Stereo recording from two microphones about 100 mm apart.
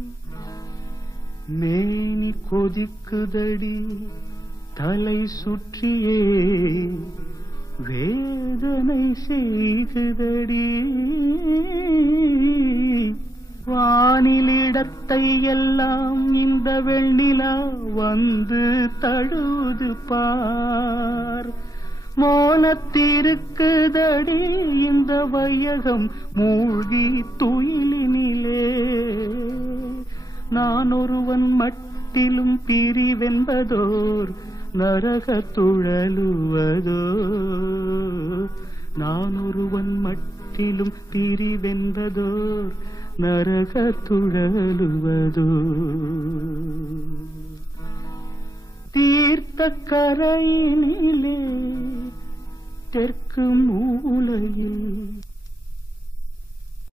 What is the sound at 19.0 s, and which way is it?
Music, 35° left (ahead or behind).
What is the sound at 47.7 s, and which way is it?
Guitar, 40° left (ahead or behind).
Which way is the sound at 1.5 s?
40° left (ahead or behind).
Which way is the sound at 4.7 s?
35° left (ahead or behind).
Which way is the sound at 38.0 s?
35° left (ahead or behind).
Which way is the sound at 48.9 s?
40° left (ahead or behind).